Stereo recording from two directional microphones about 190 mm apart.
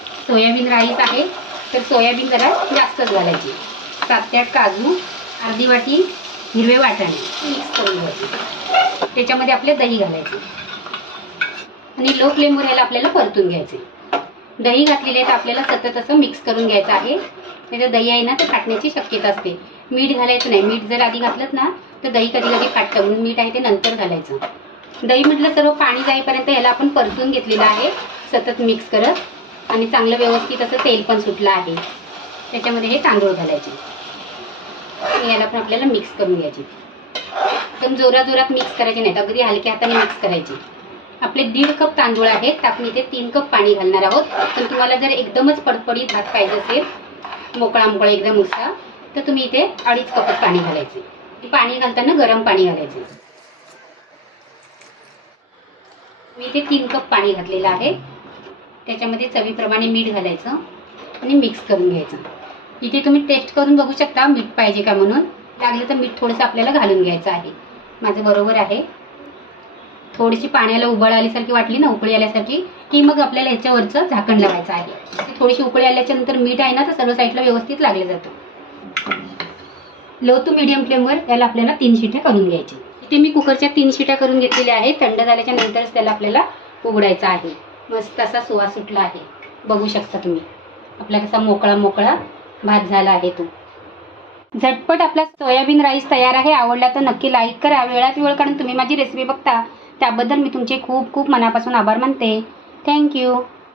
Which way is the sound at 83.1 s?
65° left (ahead or behind).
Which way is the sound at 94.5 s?
10° right (ahead or behind).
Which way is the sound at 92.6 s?
55° left (ahead or behind).